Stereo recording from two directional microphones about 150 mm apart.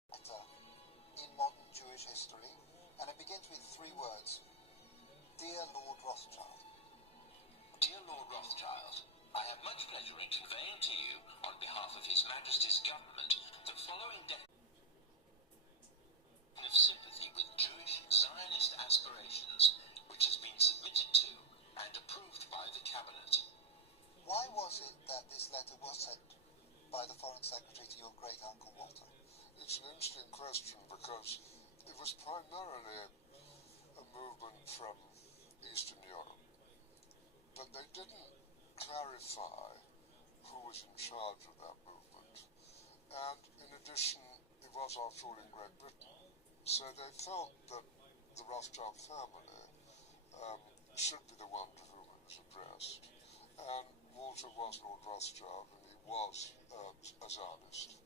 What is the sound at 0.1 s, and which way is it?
Music, 40° left (ahead or behind).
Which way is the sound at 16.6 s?
40° left (ahead or behind).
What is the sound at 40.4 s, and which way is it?
Speech, 45° left (ahead or behind).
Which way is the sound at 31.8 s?
40° left (ahead or behind).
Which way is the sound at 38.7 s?
40° left (ahead or behind).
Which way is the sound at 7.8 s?
45° left (ahead or behind).